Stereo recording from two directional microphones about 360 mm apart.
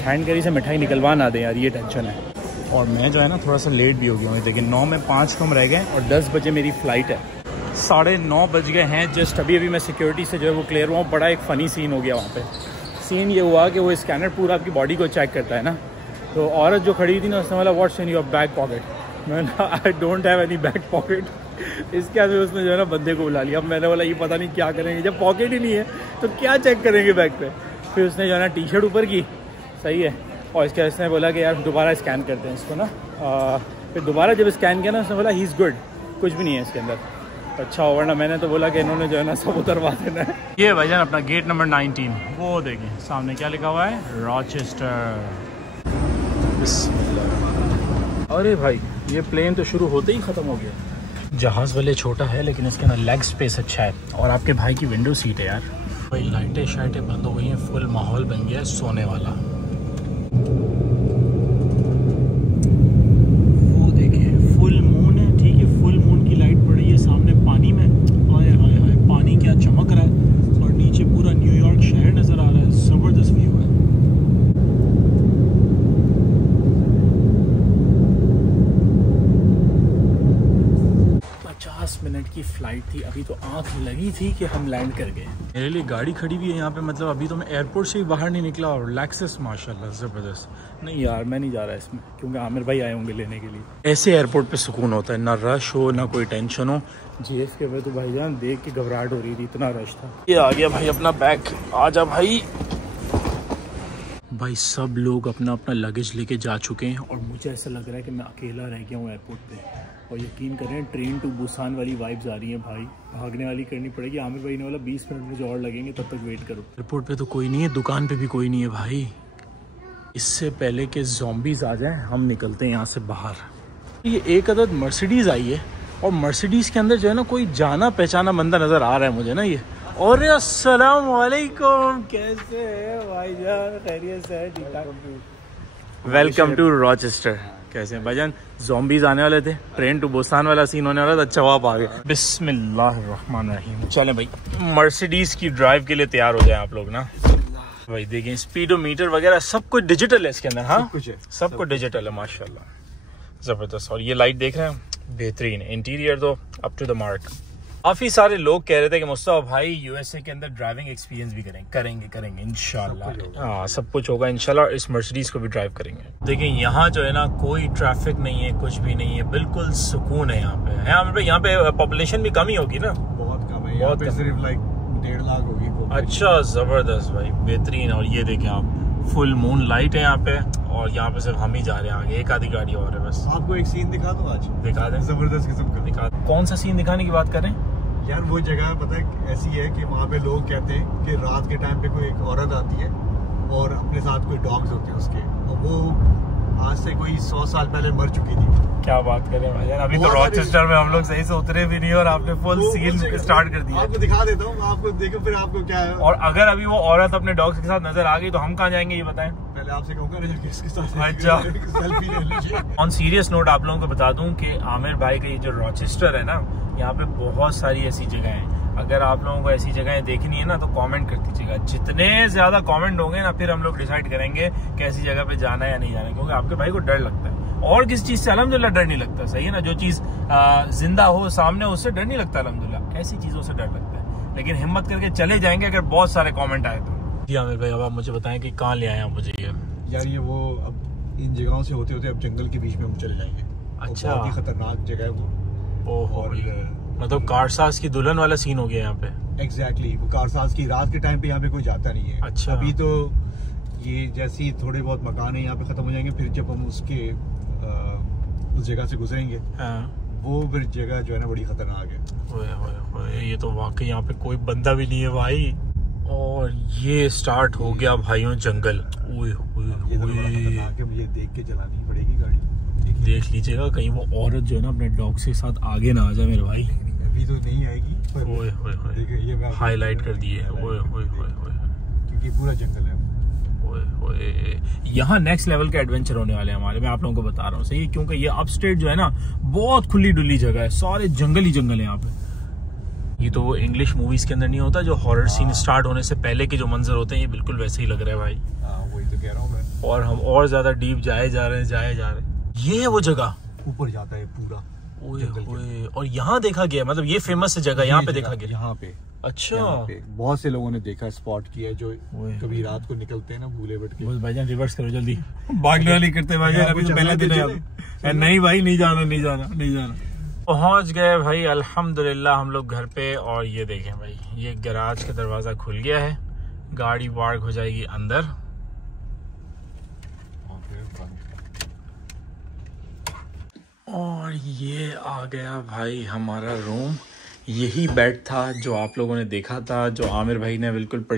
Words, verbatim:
Hand carry से मिठाई निकलवा ना दें यार, ये टेंशन है। और मैं जो है ना थोड़ा सा लेट भी हो गया हूँ। देखिए नौ में पाँच कम रह गए और दस बजे मेरी फ़्लाइट है। साढ़े नौ बज गए हैं जस्ट। अभी अभी मैं सिक्योरिटी से जो है वो क्लियर हुआ हूँ। बड़ा एक फ़नी सीन हो गया वहाँ पे। सीन ये हुआ कि वो स्कैनर पूरा आपकी बॉडी को चेक करता है ना, तो औरत जो खड़ी थी ना उसने बोला what's in your back pocket. मैंने I don't have any back pocket. इसके बाद उसने जो है ना बंदे को बुला लिया। अब मैंने बोला ये पता नहीं क्या करेंगे, जब पॉकेट ही नहीं है तो क्या चेक करेंगे बैग पे। फिर उसने जो है ना टी शर्ट ऊपर की, सही है, और इसके बाद उसने बोला कि यार दोबारा स्कैन करते हैं इसको ना। आ, फिर दोबारा जब स्कैन किया ना उसने बोला ही इज़ गुड, कुछ भी नहीं है इसके अंदर। अच्छा होगा ना, मैंने तो बोला कि इन्होंने जो है ना सब उतरवा देना है। ये भाईजान अपना गेट नंबर नाइनटीन, वो देखें सामने क्या लिखा हुआ है, रॉचेस्टर। अरे भाई ये प्लेन तो शुरू होते ही ख़त्म हो गया। जहाज़ वाले छोटा है लेकिन इसके अंदर लेग स्पेस अच्छा है। और आपके भाई की विंडो सीट है यार। भाई लाइटें शाइटें बंद हो गई हैं, फुल माहौल बन गया है सोने वाला। वो देखिए फुल मून है, ठीक है, फुल मून की लाइट पड़ रही है सामने पानी में। हाय हाय हाय पानी क्या चमक रहा है और नीचे पूरा न्यूयॉर्क शहर नज़र आ रहा है। ज़बरदस्त व्यू है। पचास मिनट की फ़्लाइट थी, अभी तो आंख लगी थी कि हम लैंड कर गए। मेरे लिए गाड़ी खड़ी हुई है यहाँ पे, मतलब अभी तो मैं एयरपोर्ट से ही बाहर नहीं निकला। और लैक्सेस माशाल्लाह ज़बरदस्त। नहीं यार मैं नहीं जा रहा इसमें, क्योंकि आमिर भाई आए होंगे लेने के लिए। ऐसे एयरपोर्ट पे सुकून होता है, ना रश हो ना कोई टेंशन हो। जी एफ के में तो भाईजान देख के घबराहट हो रही थी, इतना रश था। ये आ गया भाई अपना बैग, आ जा भाई। भाई सब लोग अपना अपना लगेज लेके जा चुके हैं और मुझे ऐसा लग रहा है कि मैं अकेला रह गया हूँ एयरपोर्ट पे। और यकीन करें ट्रेन टू बुसान वाली वाइब्स आ रही हैं भाई, भागने वाली करनी पड़ेगी। आमिर भाई ने बोला बीस मिनट मुझे और लगेंगे, तब तक वेट करो। एयरपोर्ट पे तो कोई नहीं है, दुकान पे भी कोई नहीं है भाई। इससे पहले कि ज़ॉम्बीज़ आ जाएं हम निकलते हैं यहाँ से बाहर। ये एक अदद मर्सिडीज़ आई है और मर्सिडीज़ के अंदर जो है ना कोई जाना पहचाना बंदा नज़र आ रहा है मुझे ना ये। और अस्सलाम वालेकुम, कैसे है भाईजान, खैरियत से है, ठीक ठाक। Welcome to Rochester. कैसे हैं भाईजान? ज़ॉम्बीज़ आने वाले थे, ट्रेन टू बुसान वाला सीन होने वाला था, अच्छा आप आ गए। बिस्मिल्लाहिर्रहमानिर्रहीम। चलें भाई मर्सिडीज़ की ड्राइव के लिए तैयार हो जाएं आप लोग ना। भाई देखें स्पीडोमीटर वगैरह सब कुछ डिजिटल है इसके अंदर। हाँ सब कुछ है, सब, सब कुछ डिजिटल है माशाल्लाह, ज़बरदस्त। और ये लाइट देख रहे हैं, बेहतरीन। इंटीरियर तो अप टू द मार्क। काफ़ी सारे लोग कह रहे थे कि मुस्तफा भाई यूएसए के अंदर ड्राइविंग एक्सपीरियंस भी करेंगे करेंगे करेंगे इंशाल्लाह। हाँ सब कुछ होगा इंशाल्लाह। इस मर्सिडीज़ को भी ड्राइव करेंगे। देखिए यहाँ जो है ना कोई ट्रैफिक नहीं है, कुछ भी नहीं है, बिल्कुल सुकून है यहाँ पे। है यहाँ पे यहाँ पे पॉपुलेशन भी कम ही होगी ना। यहाँ पे सिर्फ लाइक डेढ़ लाख होगी। अच्छा जबरदस्त भाई, बेहतरीन। और ये देखें आप, फुल मून लाइट है यहाँ पे, और यहाँ पे सिर्फ हम ही जा रहे हैं, आगे एक आधी गाड़ी और है बस। आपको एक सीन दिखा दो आज? दिखा दें, जबरदस्त किस्म का। दिखा। कौन सा सीन दिखाने की बात कर रहे हैं यार? वो जगह पता है ऐसी है कि वहाँ पे लोग कहते हैं कि रात के टाइम पे कोई एक औरत आती है और अपने साथ कोई डॉग्स होते हैं उसके, और वो आज से कोई सौ साल पहले मर चुकी थी। क्या बात कर रहे हैं भाईजान, अभी तो रॉचेस्टर में हम लोग सही से उतरे भी नहीं और आपने फुल सीन स्टार्ट कर दिया। आपको दिखा देता हूँ, आपको देखो फिर आपको क्या है। और अगर अभी वो औरत अपने डॉग्स के साथ नजर आ गई तो हम कहाँ जाएंगे ये बताएं? पहले आपसे कहूँगा इसके साथ अच्छा सेल्फी ले लीजिए। ऑन सीरियस नोट आप लोगों को बता दूं कि आमिर भाई का ये जो रॉचेस्टर है ना, यहाँ पे बहुत सारी ऐसी जगह है। अगर आप लोगों को ऐसी जगहें देखनी है ना तो कमेंट कर दीजिएगा। जितने ज्यादा कमेंट होंगे ना फिर हम लोग डिसाइड करेंगे कैसी जगह पे जाना है या नहीं जाना है, क्योंकि आपके भाई को डर लगता है। और किस चीज से अल्हम्दुलिल्लाह डर नहीं लगता, सही है ना? जो चीज जिंदा हो सामने उससे डर नहीं लगता अल्हम्दुलिल्लाह, ऐसी चीजों से डर लगता है। लेकिन हिम्मत करके चले जाएंगे अगर बहुत सारे कॉमेंट आए तो। जी आमिर भाई, अब आप मुझे बताएं कि कहाँ ले आए आप मुझे ये? यार ये वो अब इन जगहों से होते होते अब जंगल के बीच में हम चले जाएंगे। अच्छा, बहुत ही खतरनाक जगह है वो। ओहो, मतलब कारसाज की दुल्हन वाला सीन हो गया यहाँ पे। एग्जैक्टली exactly, वो कारसाज की रात के टाइम पे यहाँ पे कोई जाता नहीं है। अच्छा, अभी तो ये जैसी थोड़े बहुत मकान है यहाँ पे खत्म हो जाएंगे, फिर जब हम उसके आ, उस जगह से गुजरेंगे वो फिर जगह जो है ना बड़ी खतरनाक है। ओए ओए ओए, ये तो वाकई यहाँ पे कोई बंदा भी नहीं है भाई। और ये स्टार्ट हो गया भाइयों जंगल। ओए ओए ओए, मुझे देख के चलानी पड़ेगी गाड़ी। देख लीजिएगा कहीं वो औरत जो है ना अपने डॉग के साथ आगे ना आ जाए मेरे भाई। अभी तो नहीं आएगी। ओए ओए ओए, हाईलाइट कर दिए। ओए ओए ओए, क्योंकि पूरा जंगल है। ओए ओए, यहाँ नेक्स्ट लेवल के एडवेंचर होने वाले हैं हमारे, मैं आप लोगों को बता रहा हूँ सही है, क्योंकि ये अपस्टेट जो है ना बहुत खुली डुली जगह है, सारे जंगल ही जंगल है यहाँ पे। ये तो वो इंग्लिश मूवीज के अंदर नहीं होता जो हॉरर सीन स्टार्ट होने से पहले के जो मंजर होते हैं, ये बिल्कुल वैसे ही लग रहा है भाई। हाँ, वही तो कह रहा हूँ मैं। और हम और ज्यादा डीप जाए जा रहे हैं जाए जा रहे हैं। ये है वो जगह, ऊपर जाता है पूरा। ओए ओए, और यहाँ देखा गया, मतलब ये फेमस जगह यहाँ पे देखा गया। यहाँ पे अच्छा, पे बहुत से लोगों ने देखा, स्पॉट किया है, जो कभी रात को निकलते हैं ना भूले भटके। बस भाईजान रिवर्स करो जल्दी, भागने वाली करते भाईजान, अभी तो पहला दिन है। नहीं भाई, नहीं जाना नहीं जाना नहीं जाना। पहुंच गए भाई अल्हम्दुलिल्लाह हम लोग घर पे। और ये देखें भाई, ये गैराज का दरवाजा खुल गया है, गाड़ी पार्क हो जाएगी अंदर। और ये आ गया भाई हमारा रूम। यही बेड था जो आप लोगों ने देखा था, जो आमिर भाई ने बिल्कुल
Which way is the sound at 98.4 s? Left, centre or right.
Left.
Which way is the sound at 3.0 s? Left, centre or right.
Centre.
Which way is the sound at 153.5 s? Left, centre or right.
Centre.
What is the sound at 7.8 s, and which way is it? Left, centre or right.
Speech, centre.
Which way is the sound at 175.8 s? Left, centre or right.
Centre.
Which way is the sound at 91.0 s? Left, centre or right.
Centre.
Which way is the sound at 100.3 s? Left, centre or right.
Centre.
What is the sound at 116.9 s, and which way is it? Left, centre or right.
Speech, centre.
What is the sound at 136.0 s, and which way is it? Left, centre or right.
Speech, centre.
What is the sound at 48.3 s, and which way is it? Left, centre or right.
Speech, centre.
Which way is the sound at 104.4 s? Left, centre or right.
Centre.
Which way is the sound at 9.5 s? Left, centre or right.
Centre.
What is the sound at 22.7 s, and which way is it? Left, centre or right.
Speech, centre.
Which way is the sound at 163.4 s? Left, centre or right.
Centre.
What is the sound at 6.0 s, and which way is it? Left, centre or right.
Speech, centre.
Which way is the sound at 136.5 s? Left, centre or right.
Centre.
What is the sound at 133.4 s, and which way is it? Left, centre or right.
Speech, centre.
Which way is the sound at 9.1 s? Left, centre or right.
Right.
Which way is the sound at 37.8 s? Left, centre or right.
Centre.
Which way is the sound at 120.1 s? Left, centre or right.
Centre.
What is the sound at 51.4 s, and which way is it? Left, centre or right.
Speech, centre.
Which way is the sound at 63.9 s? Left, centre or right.
Centre.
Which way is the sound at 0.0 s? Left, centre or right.
Centre.